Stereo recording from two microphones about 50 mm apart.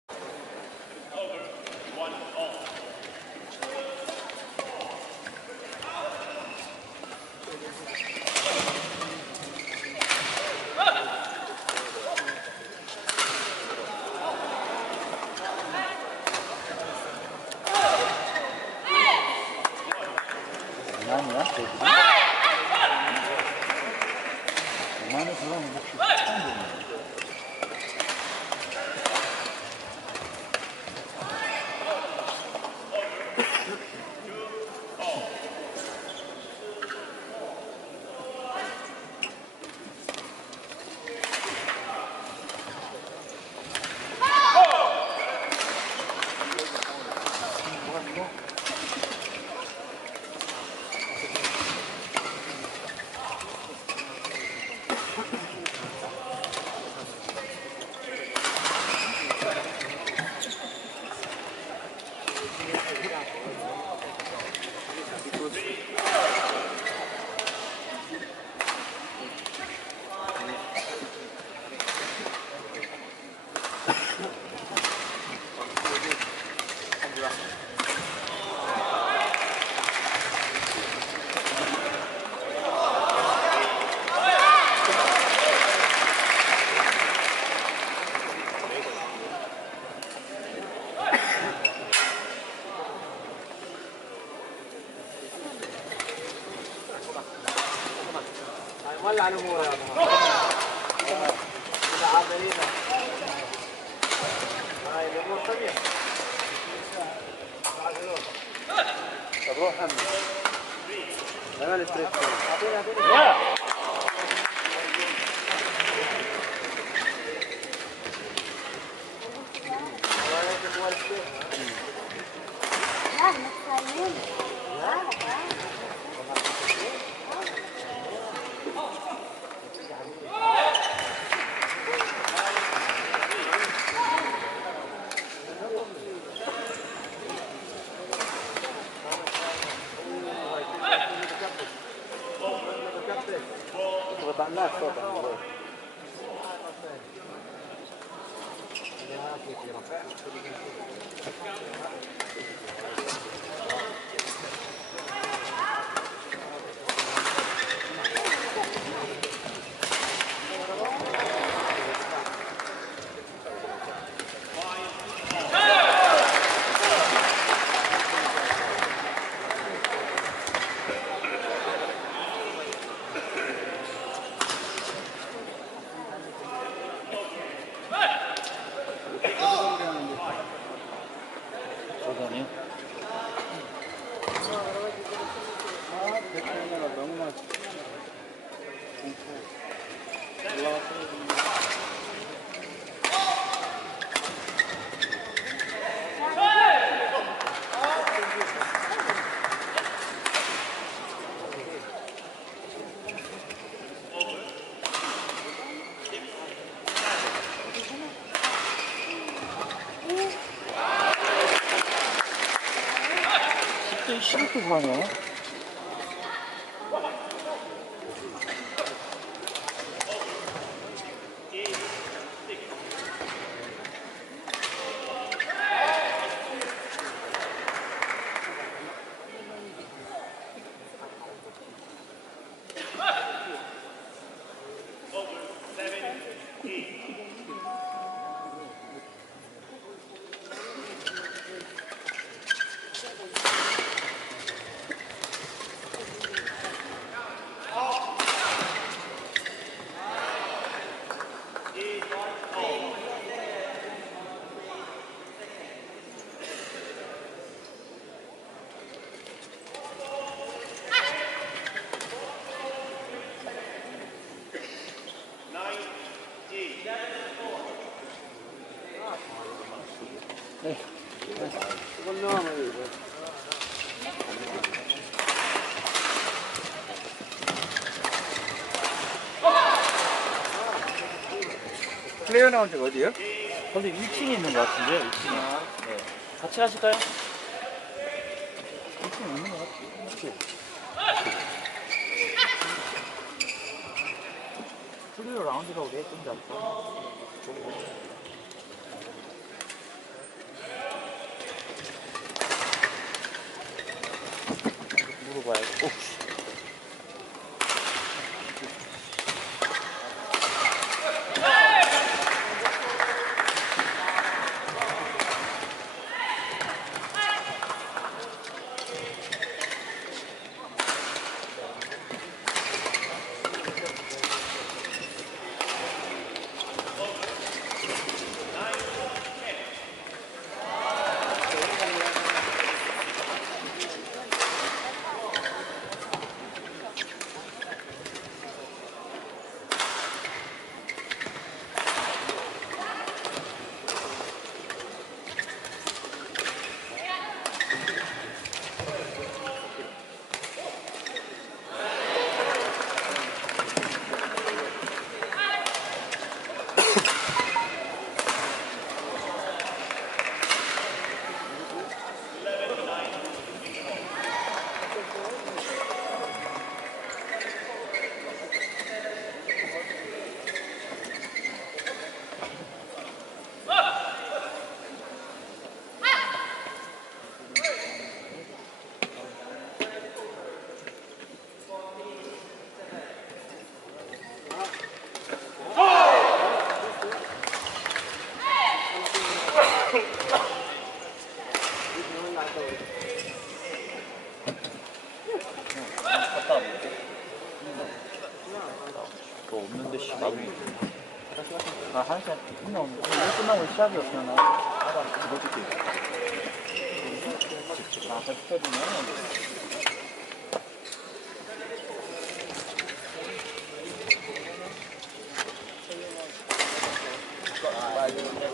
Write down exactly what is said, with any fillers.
ولع الامور يا ابو العاملين هاي الامور طبيعي طب روح هم لا الستريت اعطيني اعطيني طبعناك طبعا 이렇게 하냐? 플레이어 나온 데가 어디요? 거기 일 층에 있는 것 같은데요, 일 층에. 아. 네. 같이 하실까요? 일 층에 있는 것 같아요. 플레이어 라운지라고 돼 있던데 아까. 물어봐야지. 오. 아, 한 시간 끝나오는데. 오늘 끝나고 시합이었으면 나 나가 그거 줄게. 아, 백 퍼센트면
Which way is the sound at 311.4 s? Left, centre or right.
Centre.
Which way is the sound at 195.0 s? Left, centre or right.
Centre.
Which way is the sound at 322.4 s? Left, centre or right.
Centre.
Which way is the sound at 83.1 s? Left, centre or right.
Centre.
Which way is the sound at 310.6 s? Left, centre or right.
Centre.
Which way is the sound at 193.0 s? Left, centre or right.
Centre.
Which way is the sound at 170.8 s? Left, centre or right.
Centre.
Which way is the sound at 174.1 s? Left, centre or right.
Centre.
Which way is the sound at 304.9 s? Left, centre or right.
Centre.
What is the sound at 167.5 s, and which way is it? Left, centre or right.
Applause, centre.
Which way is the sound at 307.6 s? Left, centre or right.
Centre.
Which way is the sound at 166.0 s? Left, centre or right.
Centre.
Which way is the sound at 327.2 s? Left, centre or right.
Centre.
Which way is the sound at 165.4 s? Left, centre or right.
Centre.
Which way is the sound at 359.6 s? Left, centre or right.
Centre.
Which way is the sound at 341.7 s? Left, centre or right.
Centre.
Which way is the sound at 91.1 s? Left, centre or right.
Left.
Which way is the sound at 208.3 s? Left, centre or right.
Right.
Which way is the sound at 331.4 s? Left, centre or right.
Centre.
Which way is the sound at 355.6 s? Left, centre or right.
Centre.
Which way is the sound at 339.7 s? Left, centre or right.
Centre.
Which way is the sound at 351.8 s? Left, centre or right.
Centre.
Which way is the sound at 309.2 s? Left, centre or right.
Centre.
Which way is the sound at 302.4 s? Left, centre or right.
Centre.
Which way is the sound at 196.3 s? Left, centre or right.
Centre.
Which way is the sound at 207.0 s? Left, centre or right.
Centre.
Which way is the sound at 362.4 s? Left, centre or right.
Centre.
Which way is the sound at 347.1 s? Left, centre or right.
Centre.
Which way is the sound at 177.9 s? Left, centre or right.
Centre.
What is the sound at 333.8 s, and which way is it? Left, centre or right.
Bird, centre.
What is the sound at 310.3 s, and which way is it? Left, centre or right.
Vehicle, centre.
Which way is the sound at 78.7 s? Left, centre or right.
Centre.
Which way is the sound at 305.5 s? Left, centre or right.
Centre.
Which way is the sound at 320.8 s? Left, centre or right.
Centre.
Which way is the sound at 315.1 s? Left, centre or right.
Centre.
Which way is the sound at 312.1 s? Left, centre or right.
Centre.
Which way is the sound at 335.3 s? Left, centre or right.
Centre.